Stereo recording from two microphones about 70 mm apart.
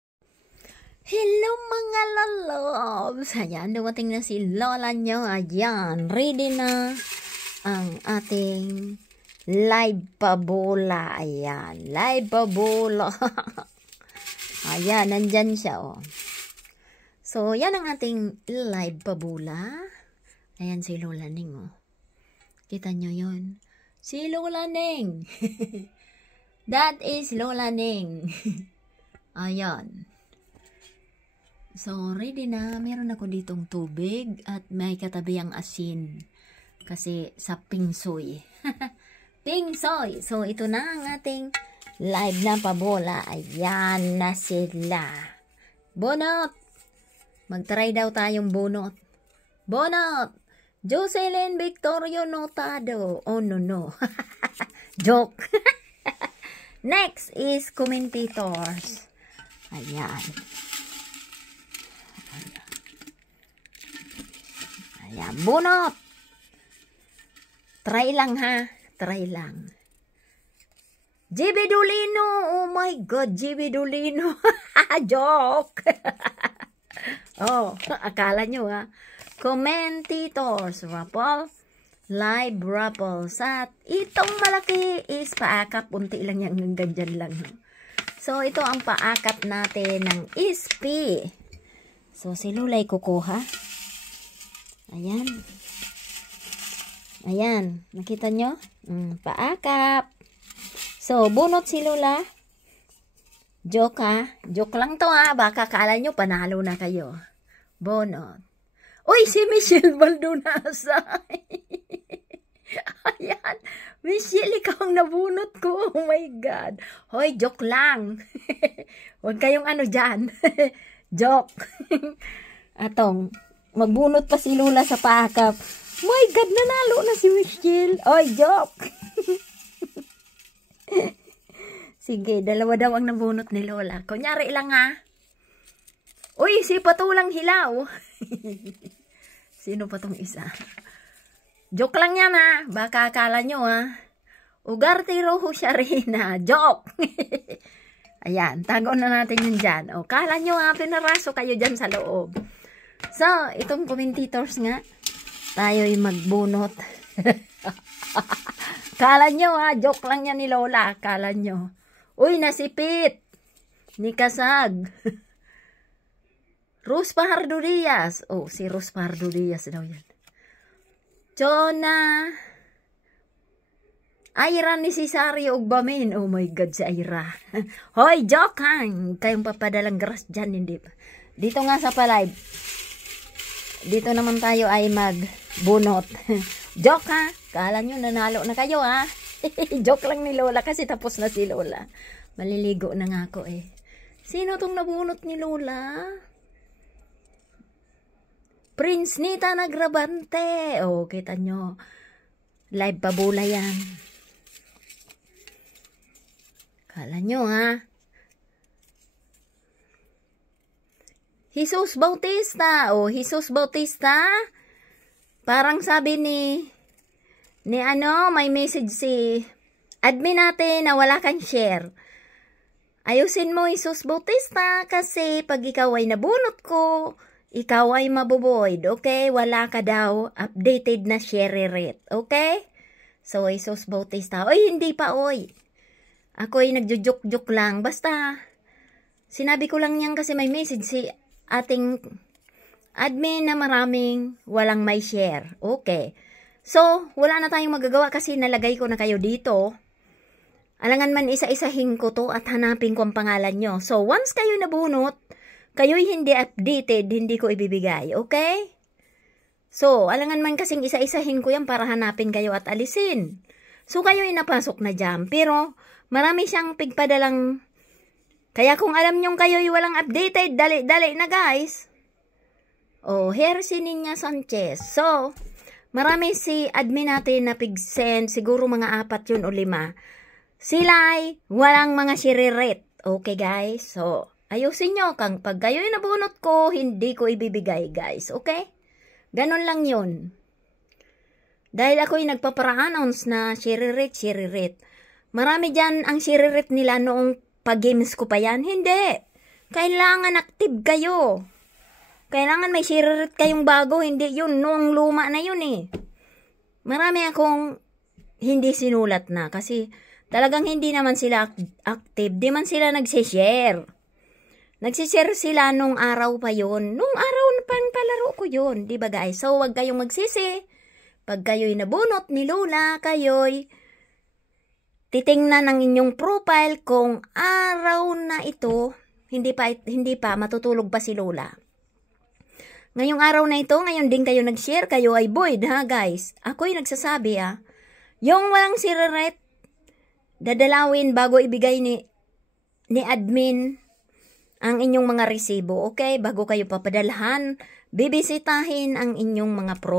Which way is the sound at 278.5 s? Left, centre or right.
Left.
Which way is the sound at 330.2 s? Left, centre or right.
Centre.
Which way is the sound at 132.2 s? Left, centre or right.
Left.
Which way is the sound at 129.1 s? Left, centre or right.
Left.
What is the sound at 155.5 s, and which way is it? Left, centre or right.
Frying, left.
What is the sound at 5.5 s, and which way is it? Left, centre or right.
Speech, left.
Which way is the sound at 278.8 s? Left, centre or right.
Left.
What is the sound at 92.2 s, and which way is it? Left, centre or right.
Speech, left.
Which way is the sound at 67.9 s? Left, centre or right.
Left.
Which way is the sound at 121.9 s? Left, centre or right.
Centre.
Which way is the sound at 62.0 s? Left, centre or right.
Left.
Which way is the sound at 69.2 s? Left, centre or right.
Left.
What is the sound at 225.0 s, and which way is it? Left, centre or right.
Speech, left.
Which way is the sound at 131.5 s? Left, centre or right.
Left.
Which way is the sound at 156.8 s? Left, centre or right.
Left.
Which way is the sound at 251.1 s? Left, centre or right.
Left.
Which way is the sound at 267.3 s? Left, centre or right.
Left.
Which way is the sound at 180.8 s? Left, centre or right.
Left.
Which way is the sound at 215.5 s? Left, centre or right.
Left.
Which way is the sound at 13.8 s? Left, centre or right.
Left.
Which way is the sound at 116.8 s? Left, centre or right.
Left.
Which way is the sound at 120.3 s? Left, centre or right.
Left.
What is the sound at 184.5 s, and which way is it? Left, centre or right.
Speech, left.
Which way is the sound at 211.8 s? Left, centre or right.
Left.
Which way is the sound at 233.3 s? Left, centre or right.
Left.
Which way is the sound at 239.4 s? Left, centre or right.
Left.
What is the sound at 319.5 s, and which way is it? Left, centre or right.
Speech, left.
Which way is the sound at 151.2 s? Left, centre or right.
Left.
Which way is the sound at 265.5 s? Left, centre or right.
Left.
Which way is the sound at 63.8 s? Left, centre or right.
Left.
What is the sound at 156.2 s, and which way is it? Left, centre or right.
Speech, left.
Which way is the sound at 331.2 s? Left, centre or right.
Centre.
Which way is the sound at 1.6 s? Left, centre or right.
Left.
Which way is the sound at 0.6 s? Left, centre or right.
Left.